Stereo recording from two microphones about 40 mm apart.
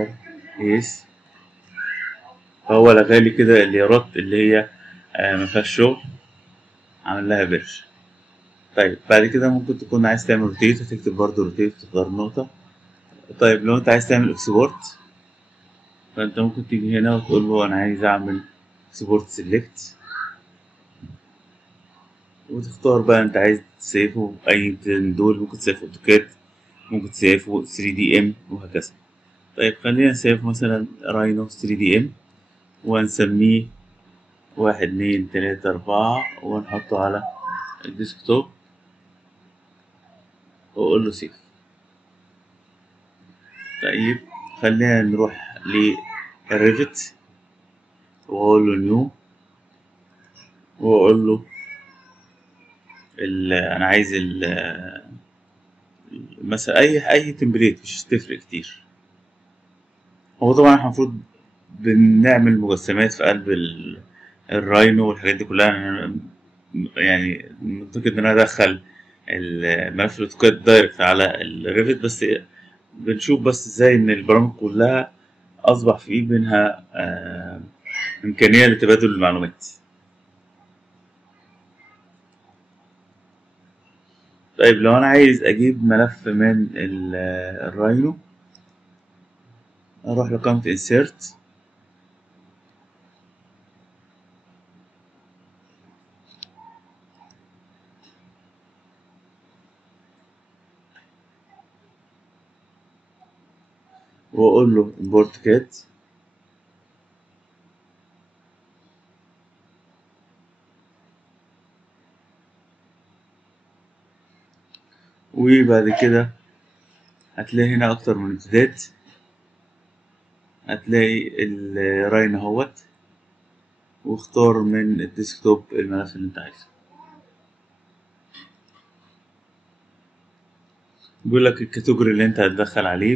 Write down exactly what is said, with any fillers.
يس هو لغالي كده اليارات اللي هي آه مفيهاش شغل، عامل لها بيرش. طيب بعد كده ممكن تكون عايز تعمل روتيت، هتكتب برضو روتيت تختار نقطة. طيب لو انت عايز تعمل اكسبورت فانت ممكن تيجي هنا وتقول له انا عايز اعمل اكسبورت سيلكت، وتختار بقى انت عايز تسيفه اي من دول، ممكن تسيفه اوتوكاد، ممكن تسيفه ثري دي ام وهكذا. طيب خلينا نسيف مثلا راينو ثري دي ام ونسميه واحد اتنين تلاتة اربعة ونحطه على الديسكتوب واقول له سيف. طيب خلينا نروح للريفت واقول له نيو واقول له انا عايز مثلا اي اي تمبليت، مش هتفرق كتير. هو طبعا احنا المفروض بنعمل مجسمات في قلب الراينو والحاجات دي كلها، يعني منطقي ان انا ادخل الملف الاوتوكاد دايركت على الريفت، بس بنشوف بس ازاي ان البرامج كلها اصبح في بينها آه امكانيه لتبادل المعلومات. طيب لو انا عايز اجيب ملف من الراينو اروح لقائمة انسيرت واقول له import cat وبعد كده هتلاقي هنا اكتر من امتداد، هتلاقي الراين اهوت، واختار من الديسكتوب الملف اللي انت عايزه. بيقول لك الكاتيجوري اللي انت هتدخل عليه.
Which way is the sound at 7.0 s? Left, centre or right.
Centre.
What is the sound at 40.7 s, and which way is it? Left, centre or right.
Speech, centre.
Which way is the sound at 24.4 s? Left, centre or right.
Centre.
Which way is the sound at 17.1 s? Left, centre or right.
Centre.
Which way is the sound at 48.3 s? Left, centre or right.
Centre.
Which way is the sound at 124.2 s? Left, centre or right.
Centre.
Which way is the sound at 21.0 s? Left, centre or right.
Right.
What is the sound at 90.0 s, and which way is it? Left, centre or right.
Speech, centre.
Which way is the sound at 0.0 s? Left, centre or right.
Centre.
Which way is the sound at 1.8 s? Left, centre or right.
Right.